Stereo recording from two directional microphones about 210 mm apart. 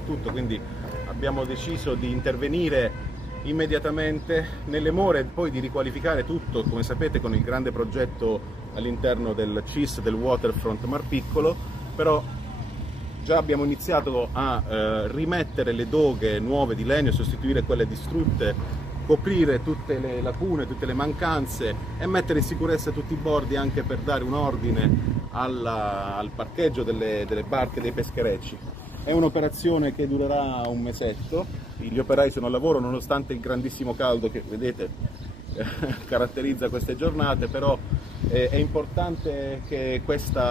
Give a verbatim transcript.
tutto, quindi abbiamo deciso di intervenire immediatamente nelle more, poi di riqualificare tutto, come sapete, con il grande progetto all'interno del C I S, del Waterfront Mar Piccolo, però già abbiamo iniziato a eh, rimettere le doghe nuove di legno, sostituire quelle distrutte, coprire tutte le lacune, tutte le mancanze e mettere in sicurezza tutti i bordi, anche per dare un ordine alla, al parcheggio delle, delle barche, dei pescherecci. È un'operazione che durerà un mesetto, gli operai sono al lavoro nonostante il grandissimo caldo che vedete eh, caratterizza queste giornate, però eh, è importante che questa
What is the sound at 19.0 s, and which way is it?
Speech, centre (ahead or behind).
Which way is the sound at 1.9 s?
Centre (ahead or behind).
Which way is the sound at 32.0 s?
10° left (ahead or behind).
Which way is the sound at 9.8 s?
Centre (ahead or behind).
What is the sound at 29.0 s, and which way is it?
Speech, 20° left (ahead or behind).